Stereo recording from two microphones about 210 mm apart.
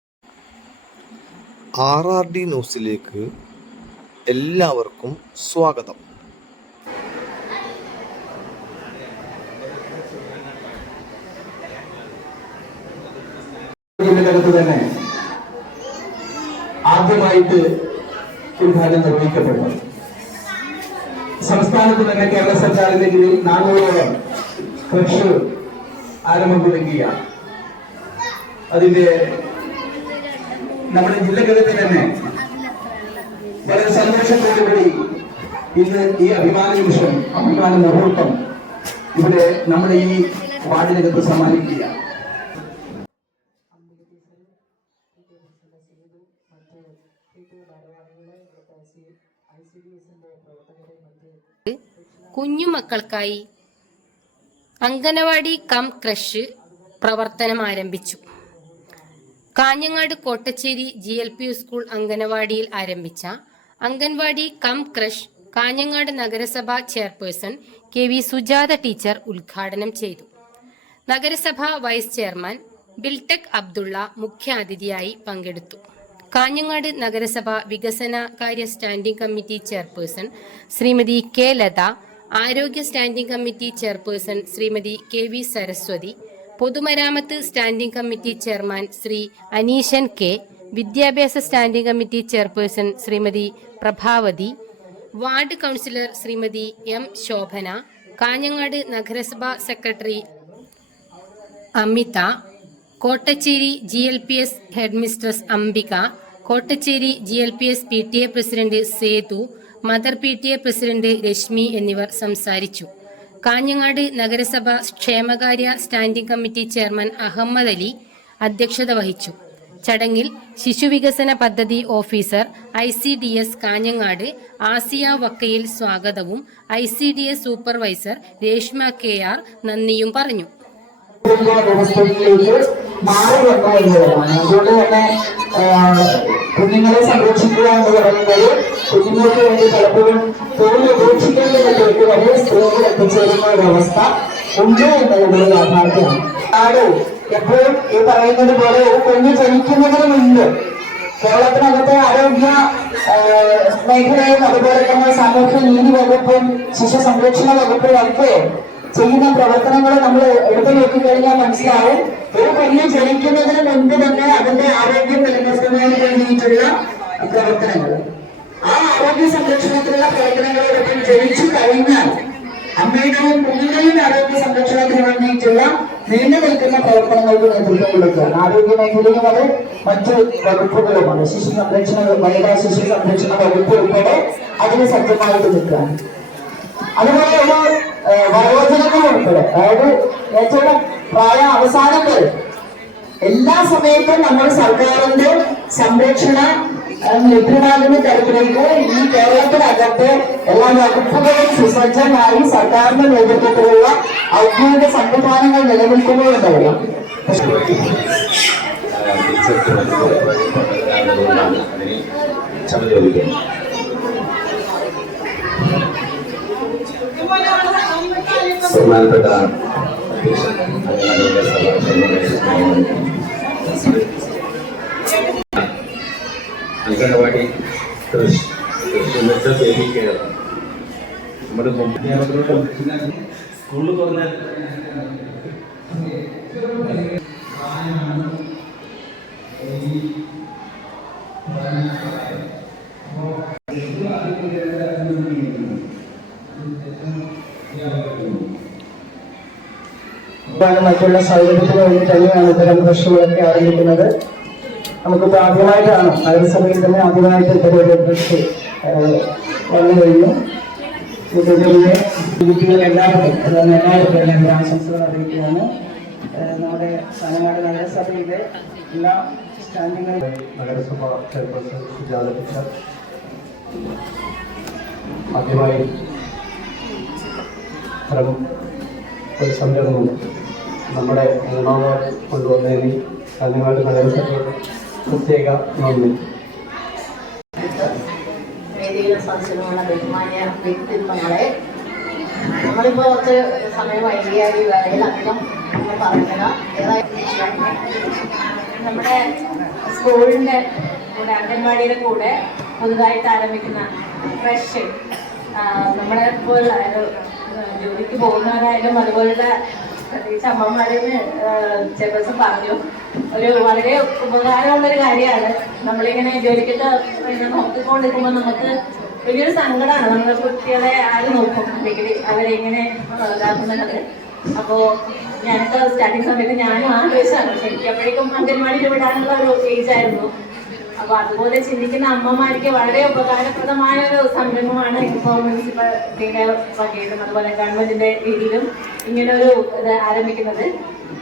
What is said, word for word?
R R D ന്യൂസിലേക്ക് എല്ലാവർക്കും സ്വാഗതം. തന്നെ ആദ്യമായിട്ട് ഉദ്ഘാടനം നിർവഹിക്കപ്പെടുന്നത് സംസ്ഥാനത്ത് തന്നെ കേരള സർക്കാരിന്റെ കീഴിൽ നാനൂറോളം കൃഷി ആരംഭം തുടങ്ങിയാണ്. അതിന്റെ നമ്മുടെ ജില്ലകളിൽ തന്നെ വളരെ സന്തോഷത്തോടുകൂടി ഇന്ന് ഈ അഭിമാന നിമിഷം അഭിമാന മുഹൂർത്തം ഇവിടെ നമ്മുടെ ഈ വാർഡിനകത്ത് സമ്മാനിക്കുക. കുഞ്ഞുമക്കൾക്കായി അംഗനവാടി കം ക്രഷ് പ്രവർത്തനം ആരംഭിച്ചു. Kanhangad Kottachery G L P school അംഗനവാടിയിൽ ആരംഭിച്ച അംഗൻവാടി കം ക്രഷ് കാഞ്ഞങ്ങാട് നഗരസഭ chairperson K V Sujatha teacher ഉദ്ഘാടനം ചെയ്തു. നഗരസഭ വൈസ് ചെയർമാൻ ബിൽടെക് അബ്ദുള്ള മുഖ്യാതിഥിയായി പങ്കെടുത്തു. കാഞ്ഞങ്ങാട് നഗരസഭ വികസന കാര്യ standing committee chairperson Shrimati K Latha, ആരോഗ്യ standing committee chairperson Shrimati K V Saraswati, പൊതുമരാമത്ത് standing committee chairman Shri Aneeshan K, വിദ്യാഭ്യാസ standing committee chairperson Shrimati Prabhavati, ward councillor Shrimati M Shobhana, Kanhangad നഗരസഭ secretary Amitha, Kottachery G L P S headmistress Ambika, Kottachery G L P S P T A president Sethu, mother P T A president Rashmi എന്നിവർ സംസാരിച്ചു. കാഞ്ഞങ്ങാട് നഗരസഭ ക്ഷേമകാര്യ standing committee chairman Ahmed Ali അധ്യക്ഷത വഹിച്ചു. ചടങ്ങിൽ ശിശുവികസന പദ്ധതി officer I C D S Kanhangad Asiya വക്കയിൽ സ്വാഗതവും I C D S supervisor Reshma K R നന്ദിയും പറഞ്ഞു. കുഞ്ഞുങ്ങളെ സംരക്ഷിക്കുക എന്ന് പറയുന്നത് കുഞ്ഞുങ്ങൾക്ക് വേണ്ടി പലപ്പോഴും തൊഴിൽ ഉപേക്ഷിക്കേണ്ടതിലേക്ക് വലിയ സ്ത്രീകൾ എത്തിച്ചേരുന്ന ഒരു അവസ്ഥ ഉണ്ട് എന്നുള്ളൊരു യാഥാർത്ഥ്യമാണ്. നാട് എപ്പോഴും ഈ പറയുന്നത് പോലെ ഒരു കുഞ്ഞ് ജനിക്കുന്നതിന് മുൻപ് കേരളത്തിനകത്തെ ആരോഗ്യ മേഖലയും അതുപോലെ തന്നെ സാമൂഹ്യ നീതി വകുപ്പും ശിശു സംരക്ഷണ വകുപ്പും ഒക്കെ ചെയ്യുന്ന പ്രവർത്തനങ്ങൾ നമ്മൾ എടുത്തു നോക്കിക്കഴിഞ്ഞാൽ മനസ്സിലാവും. ഒരു കുഞ്ഞ് ജനിക്കുന്നതിന് മുൻപ് തന്നെ അതിന്റെ ആരോഗ്യം നിലനിർത്തുന്നതിന് വേണ്ടിയിട്ടുള്ള പ്രവർത്തനങ്ങൾ, ആ ആരോഗ്യ സംരക്ഷണത്തിലുള്ള പ്രവർത്തനങ്ങളോടൊപ്പം ജനിച്ചു കഴിഞ്ഞാൽ അമ്മയുടെയും കുഞ്ഞിന്റെയും ആരോഗ്യ സംരക്ഷണത്തിന് വേണ്ടിയിട്ടുള്ള നീണ്ടു നിൽക്കുന്ന പ്രവർത്തനങ്ങൾക്ക് നേതൃത്വം കൊടുക്കുകയാണ്. ആരോഗ്യ മേഖലയും അത് മറ്റു വകുപ്പുകളുമാണ്. ശിശു സംരക്ഷണ വനിതാ ശിശു സംരക്ഷണ വകുപ്പ് ഉൾപ്പെടെ അതിന് സജ്ജമായിട്ട് നിൽക്കുകയാണ്. അതുപോലെ ഒരു വയോജനങ്ങളുണ്ട്. അതായത് ഏറ്റവും പ്രായ അവസാനം വരെ എല്ലാ സമയത്തും നമ്മൾ സർക്കാരിന്റെ സംരക്ഷണ ലഭ്യമാകുന്ന തരത്തിലേക്ക് ഈ കേരളത്തിനകത്ത് എല്ലാ വകുപ്പുകളും സുസജ്ജമായി സർക്കാരിന്റെ നേതൃത്വത്തിലുള്ള ഔദ്യോഗിക സംവിധാനങ്ങൾ നിലനിൽക്കുന്നു എന്നറിയാം. ബഹുമാനപ്പെട്ട അങ്കണവാടി നമ്മുടെ സ്കൂളിൽ പറഞ്ഞാൽ മറ്റുള്ള സൗകര്യത്തിന് വേണ്ടി തന്നെയാണ് ഇത്തരം ട്രസ്റ്റുകളൊക്കെ ആരംഭിക്കുന്നത്. നമുക്കിപ്പോൾ ആദ്യമായിട്ടാണ് നഗരസഭയിൽ തന്നെ ആദ്യമായിട്ട് ഇത്തരം ഒരു ട്രസ്റ്റ് വന്നു കഴിഞ്ഞു. കുട്ടികൾ എല്ലാവർക്കും എല്ലാവർക്കും എല്ലാവരും ആശംസകൾ അറിയിക്കുകയാണ്. നമ്മുടെ കാഞ്ഞങ്ങാട് നഗരസഭയിലെ എല്ലാ സ്റ്റാൻഡിങ്ങും നഗരസഭ ചെയർപേഴ്സൺ സുജാത ടീച്ചർ ആദ്യമായി ഒരു സംരംഭം നമ്മുടെ മൂന്നാമത് കൊണ്ടുവന്നതിന് കാഞ്ഞങ്ങാട് നഗരസഭയുടെ പ്രത്യേക നന്ദി. സംശയമുള്ള ബഹുമാന്യ വ്യക്തിത്വങ്ങളെ നമ്മളിപ്പോ കുറച്ച് സമയം വൈകിയായി വേളയിലധികം ഒന്നും പറഞ്ഞില്ല. നമ്മുടെ സ്കൂളിന്റെ കൂടെ അംഗൻവാടിയുടെ കൂടെ പുതുതായിട്ട് ആരംഭിക്കുന്ന ഫ്രഷ് നമ്മളെ പോലെ ജോലിക്ക് പോകുന്നവരായാലും അതുപോലുള്ള പ്രത്യേകിച്ച് അമ്മമാരെന്ന് ചെറുപ്പം പറഞ്ഞു ഒരു വളരെ ഉപകാരമുള്ളൊരു കാര്യമാണ്. നമ്മളിങ്ങനെ ജോലിക്കൊക്കെ പിന്നെ നോക്കിക്കൊണ്ടിരിക്കുമ്പോൾ നമുക്ക് വലിയൊരു സങ്കടമാണ്. നമ്മുടെ കുട്ടികളെ ആര് നോക്കും അല്ലെങ്കിൽ അവരെങ്ങനെ ഇതാക്കുന്നത്. അപ്പോൾ ഞാനൊക്കെ സ്റ്റാർട്ടിങ് സമയത്ത് ഞാനും ആലോചിച്ചാണ്. പക്ഷെ എനിക്ക് അപ്പോഴേക്കും അംഗൻവാടിയിൽ വിടാനുള്ള ഒരു ഏജ് ആയിരുന്നു. അപ്പൊ അതുപോലെ ചിന്തിക്കുന്ന അമ്മമാർക്ക് വളരെ ഉപകാരപ്രദമായ ഒരു സംരംഭമാണ് ഇപ്പോൾ മുനിസിപ്പാലിറ്റിയുടെ വകയിലും അതുപോലെ ഗവൺമെന്റിന്റെ രീതിയിലും ഇങ്ങനെ ഒരു ഇത് ആരംഭിക്കുന്നത്.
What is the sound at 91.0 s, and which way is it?
A woman's voice, 50° right (ahead or behind).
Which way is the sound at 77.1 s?
Centre (ahead or behind).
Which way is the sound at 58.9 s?
55° right (ahead or behind).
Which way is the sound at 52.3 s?
50° right (ahead or behind).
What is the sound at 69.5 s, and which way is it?
A woman's voice, centre (ahead or behind).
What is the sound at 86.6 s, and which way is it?
A woman's voice, 50° right (ahead or behind).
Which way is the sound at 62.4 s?
55° right (ahead or behind).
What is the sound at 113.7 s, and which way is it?
A woman's voice, 55° right (ahead or behind).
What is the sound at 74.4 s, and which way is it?
A woman's voice, 55° right (ahead or behind).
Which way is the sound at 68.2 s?
55° right (ahead or behind).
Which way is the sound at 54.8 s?
55° right (ahead or behind).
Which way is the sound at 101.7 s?
55° right (ahead or behind).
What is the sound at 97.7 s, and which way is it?
A woman's voice, 55° right (ahead or behind).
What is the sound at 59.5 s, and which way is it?
A woman's voice, 55° right (ahead or behind).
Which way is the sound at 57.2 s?
Centre (ahead or behind).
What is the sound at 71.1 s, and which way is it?
A woman's voice, 55° right (ahead or behind).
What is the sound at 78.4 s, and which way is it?
A woman's voice, 55° right (ahead or behind).